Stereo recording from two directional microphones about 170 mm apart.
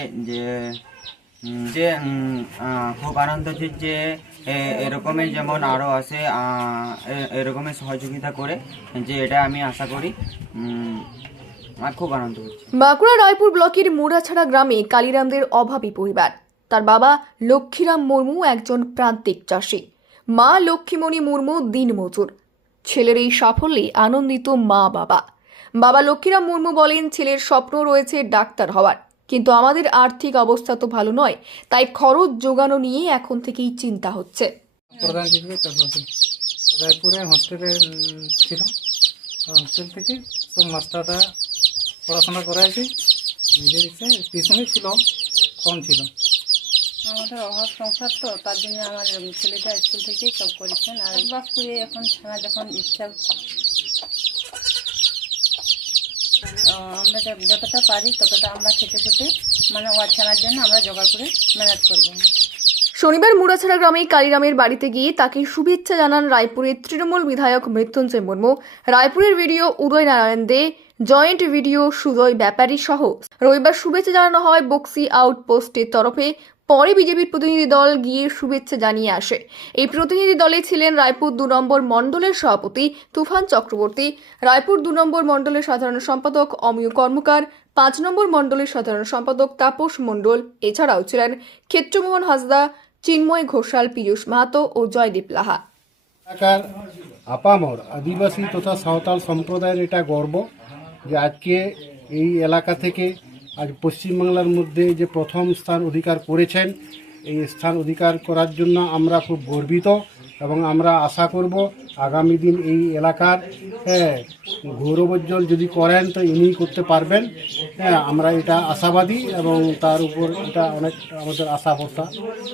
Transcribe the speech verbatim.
যে যে খুব আনন্দ হচ্ছে যে এরকমের যেমন আরও আসে এরকমের সহযোগিতা করে, যে এটা আমি আশা করি। আমার খুব আনন্দ হচ্ছে। বাঁকুড়া রায়পুর ব্লকের মুড়াছড়া গ্রামে কালীরামদের অভাবী পরিবার। তার বাবা লক্ষ্মীরাম মুর্মু একজন প্রান্তিক চাষি, মা লক্ষ্মীমণি মুর্মু দিনমজুর। ছেলের এই সাফল্যে আনন্দিত মা বাবা। বাবা লক্ষ্মীরাম মুর্মু বলেন, ছেলের স্বপ্ন রয়েছে ডাক্তার হওয়ার, কিন্তু আমাদের আর্থিক অবস্থা তো ভালো নয়, তাই খরচ জোগানো নিয়ে এখন থেকেই চিন্তা হচ্ছে। প্রধান রায়পুরে হোস্টেলে ছিল, হোস্টেল থেকে সব মাস্টাররা পড়াশোনা করাইছে, নিজের ইচ্ছে পিছনে ছিল, কম ছিল। আমাদের অভাব সংসার তো, তার জন্য আমার ছেলেটা স্কুল থেকেই সব করেছেন। আর বাস করে এখন ছাড়া যখন ইচ্ছা আমরা যতটা পারি ততটা আমরা খেতে খেতে মানে ওয়াছানার জন্য আমরা জোগাড় করে ম্যানেজ করব। শনিবার মুড়াছড়া গ্রামে কালীরামের বাড়িতে গিয়ে তাকে শুভেচ্ছা জানান রায়পুরের তৃণমূল বিধায়ক মৃত্যুঞ্জয় মুর্মু, রায়পুরের ভিডিও উদয় নারায়ণ দে, জয়েন্ট ভিডিও সুজয় ব্যাপারী সহ। রবিবার শুভেচ্ছা জানানো হয় বক্সি আউটপোস্টের তরফে। পরে বিজেপির প্রতিনিধি দল গিয়ে শুভেচ্ছা জানিয়ে আসে। এই প্রতিনিধি দলে ছিলেন রায়পুর দু নম্বর মণ্ডলের সভাপতি তুফান চক্রবর্তী, রায়পুর দু নম্বর মণ্ডলের সাধারণ সম্পাদক অমিয় কর্মকার, পাঁচ নম্বর মণ্ডলের সাধারণ সম্পাদক তাপস মণ্ডল। এছাড়াও ছিলেন ক্ষেত্রমোহন হাসদা, চিন্ময় ঘোষাল, পীযূষ মাহাতো ও জয়দীপ লাহা। আপামর আদিবাসী তথা সাঁওতাল সম্প্রদায়ের এটা গর্ব যে আজকে এই এলাকা থেকে আজ পশ্চিমবাংলার মধ্যে যে প্রথম স্থান অধিকার করেছেন, এই স্থান অধিকার করার জন্য আমরা খুব গর্বিত এবং আমরা আশা করব আগামী দিন এই এলাকার হ্যাঁ গৌরবোজ্জ্বল যদি করেন তো ইনিই করতে পারবেন। হ্যাঁ আমরা এটা আশাবাদী এবং তার উপর এটা অনেক আমাদের আশা ভরসা।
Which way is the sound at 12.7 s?
25° right (ahead or behind).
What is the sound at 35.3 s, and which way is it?
Speech, 55° left (ahead or behind).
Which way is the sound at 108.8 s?
35° left (ahead or behind).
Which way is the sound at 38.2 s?
55° left (ahead or behind).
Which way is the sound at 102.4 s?
35° left (ahead or behind).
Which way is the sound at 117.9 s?
30° left (ahead or behind).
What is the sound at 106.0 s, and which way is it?
Speech, 20° left (ahead or behind).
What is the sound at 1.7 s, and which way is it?
Speech, 30° left (ahead or behind).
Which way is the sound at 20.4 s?
25° right (ahead or behind).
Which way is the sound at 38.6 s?
55° left (ahead or behind).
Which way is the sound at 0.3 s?
20° left (ahead or behind).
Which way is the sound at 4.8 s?
30° left (ahead or behind).